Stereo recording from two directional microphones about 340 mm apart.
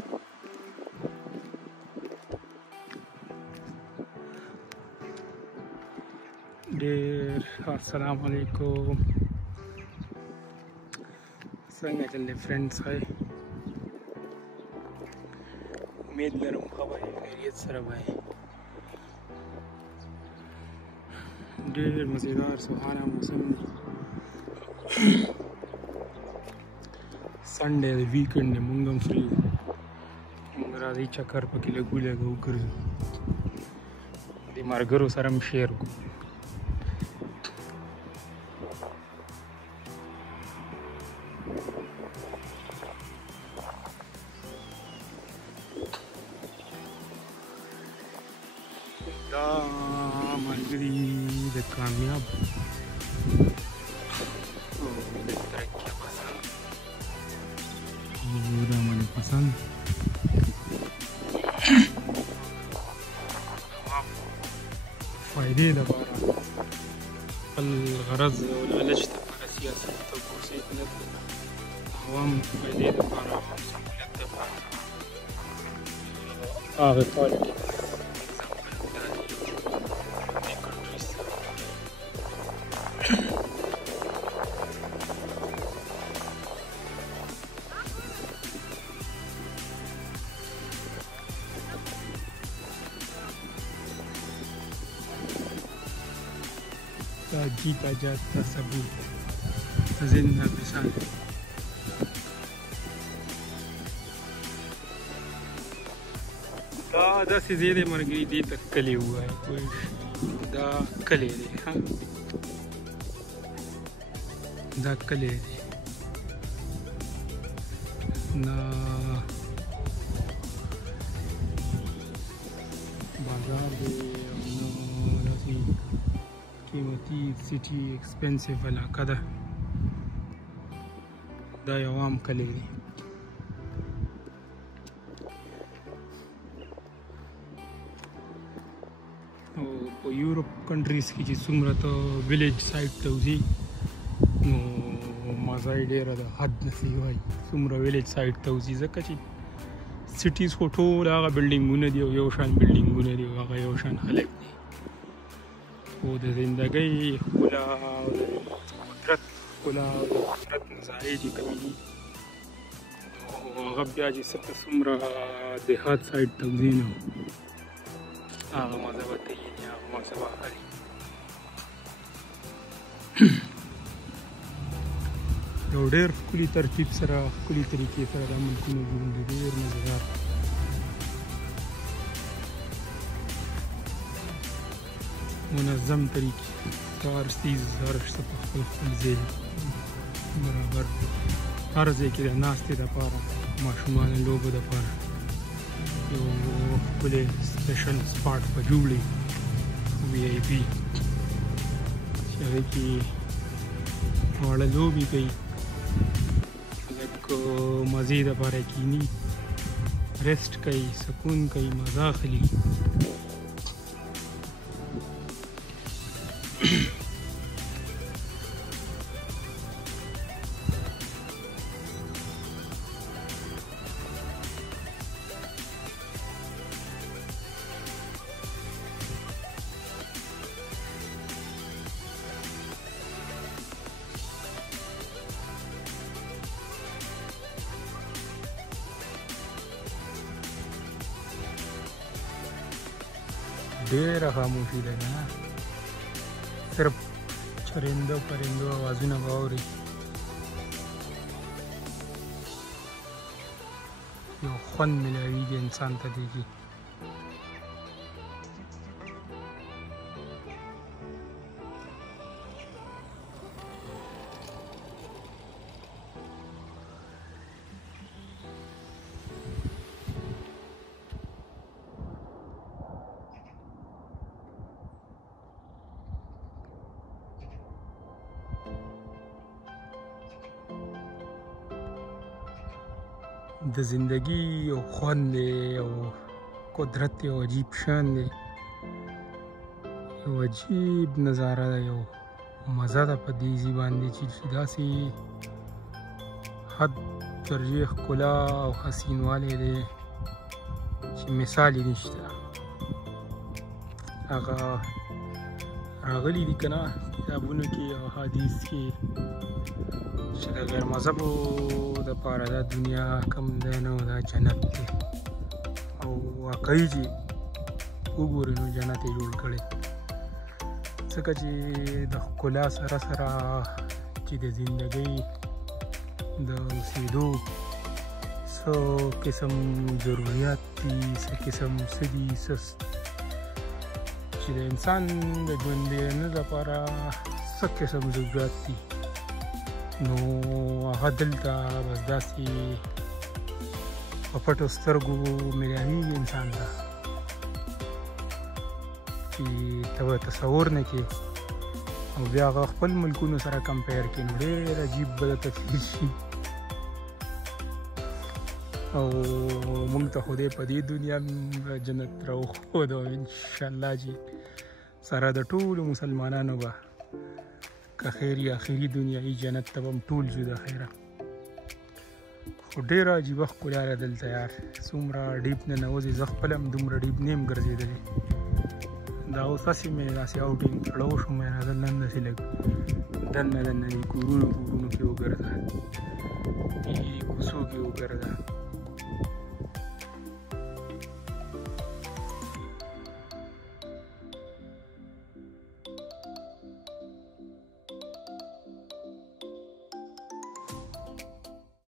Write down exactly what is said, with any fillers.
Dear, assalamu alaikum. संग चलने फ्रेंड्स है उम्मीद करूँ खबर खैरियत सर भाई ढेर मज़ेदार सुहाना मौसम संडे वीकेंड मुंगम फ्री राधी चक्कर पकीले गुले गो कर दी मार घरों सरम शेयर को कामयाब मन पसंद फायदे दोबारा गरज लालच दोबारा सियासत तो कुर्सी आवाम फायदे दोबारा सहूलियत दोबारा आगे क्वालिटी جيتا جات تسبوت تزلنا بسان دا دا سی زیده مرگری دی تک کلی ہوا ہے کوئی دا کلی دی ہاں دا کلی دی نا بازار دی قیمتی سٹی ایکسپینسیو علاقہ ده دا یو عام کلی دی او په یورپ کنټریز کې چې څومره ته ویلیج سایډ ته وځي نو مزه یې ډېره د حد نه سی وایي څومره ویلیج سایډ ته وځي ځکه چې سټیز خو ټول هغه بلډینګونه دي او یو شان بلډینګونه دي او هغه یو شان خلک دي او د زندګۍ ښکلا او د قدرت ښکلا او د قدرت نظارې چې کومې دي نو هغه بیا چې څه ته څومره دیهات سایډ ته وځي نو هغه مزه به کوي هغه مزه به اخلي یو ډېر ښکلي ترتیب سره ښکلي طریقې سره دا ملکونه جوړ دي ډېر مزېدار منظم طریقې هر څیز هر څه په خپل خپل ځای برابر هر ځای کې د ناستې دپاره ماشومانو لوبو دپاره یو ښکلی سپیشل سپاټ به جوړي وی آی پي چې هغې کې واړه لوبې کوي لږ مزې دپاره کیني ریسټ کوي سکون کوي مزه اخلي ढेर खामोशी रहेगा ना, सिर्फ चरिंदों परिंदों आवाज़ें ना बावरी। यो खुन मिलाएगी इंसान ता देगी। د زندگی او خوند دی او قدرت یو عجیب شان دی، یو عجیب نظاره ده، یو مزه ده په دې ځای باندې چې داسې حد درجې ښکلا او حسینوالی دی چې مثال یې نشته. هغه راغلي دي که نه کتابونو کې او حدیث کې چې د غیر مذهبو دپاره دا دنیا کم دی نو دا جنت دی، او واقعي چې وګورې نو جنت یې جوړ کړی، ځکه چې د ښکلا سره سره چې د زندګۍ د اوسېدو څه قسم ضروريات دي، څه قسم څه دي چې د انسان د ژوندېدنې لپاره څه قسم ضرورت دي، نو هغه دلته بس داسې په پټو سترګو میلاویږي انسان ته چې ته به تصور نه کړې، او بیا هغه خپل ملکونو سره کمپیر کړي نو ډېر عجیب به درته فیل شي. او موږ ته خدای په دې دنیا جنت راوښود، او انشاءالله چې سره د ټولو مسلمانانو به که خیر آخري دنیایي جنت ته به هم ټول ځو د خیره. خو ډېره عجیبه ښکلا ده دلته یار، څومره ډیپ ننوځې، زه خپله هم دومره ډیپ نه یم ګرځېدلی. دا اوس هسې مې داسې آوټینګ کړی وشوم، راځه نن داسې لږ دننه دننه دې کورونو کورونو کې وګرځه، دې کوڅو کې وګرځه.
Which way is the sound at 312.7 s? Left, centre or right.
Centre.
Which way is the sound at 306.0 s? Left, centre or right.
Centre.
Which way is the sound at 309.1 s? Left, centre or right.
Centre.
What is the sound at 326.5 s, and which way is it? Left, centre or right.
Speech, centre.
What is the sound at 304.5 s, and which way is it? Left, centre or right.
Music, centre.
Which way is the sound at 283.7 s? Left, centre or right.
Centre.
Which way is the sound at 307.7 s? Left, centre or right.
Centre.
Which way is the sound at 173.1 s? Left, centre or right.
Centre.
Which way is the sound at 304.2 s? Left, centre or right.
Centre.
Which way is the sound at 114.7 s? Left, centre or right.
Centre.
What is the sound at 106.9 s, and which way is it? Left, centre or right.
Speech, centre.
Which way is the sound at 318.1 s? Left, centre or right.
Centre.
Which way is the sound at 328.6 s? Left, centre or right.
Centre.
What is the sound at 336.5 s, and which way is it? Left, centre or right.
Speech, centre.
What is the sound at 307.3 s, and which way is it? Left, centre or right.
Music, centre.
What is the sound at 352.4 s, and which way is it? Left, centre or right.
Speech, centre.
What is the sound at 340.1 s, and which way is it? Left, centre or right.
Speech, centre.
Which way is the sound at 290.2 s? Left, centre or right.
Centre.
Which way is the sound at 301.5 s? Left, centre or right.
Centre.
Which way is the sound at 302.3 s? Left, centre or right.
Centre.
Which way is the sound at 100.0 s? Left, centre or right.
Centre.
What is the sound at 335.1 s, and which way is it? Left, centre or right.
Speech, centre.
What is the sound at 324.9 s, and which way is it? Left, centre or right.
Speech, centre.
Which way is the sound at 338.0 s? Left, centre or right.
Centre.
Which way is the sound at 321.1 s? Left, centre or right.
Centre.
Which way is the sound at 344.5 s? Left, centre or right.
Centre.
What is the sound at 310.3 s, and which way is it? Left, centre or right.
Speech, centre.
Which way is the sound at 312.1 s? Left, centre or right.
Centre.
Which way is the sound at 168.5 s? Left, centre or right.
Centre.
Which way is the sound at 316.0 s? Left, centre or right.
Centre.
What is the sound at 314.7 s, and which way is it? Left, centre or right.
Speech, centre.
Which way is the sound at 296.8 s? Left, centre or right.
Centre.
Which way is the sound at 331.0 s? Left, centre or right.
Centre.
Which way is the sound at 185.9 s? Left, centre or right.
Centre.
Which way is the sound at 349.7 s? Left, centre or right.
Centre.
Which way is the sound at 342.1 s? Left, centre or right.
Centre.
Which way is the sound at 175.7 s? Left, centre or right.
Centre.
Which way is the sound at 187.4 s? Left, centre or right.
Centre.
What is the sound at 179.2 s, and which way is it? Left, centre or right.
Speech, centre.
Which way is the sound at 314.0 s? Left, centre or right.
Centre.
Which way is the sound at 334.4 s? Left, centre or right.
Centre.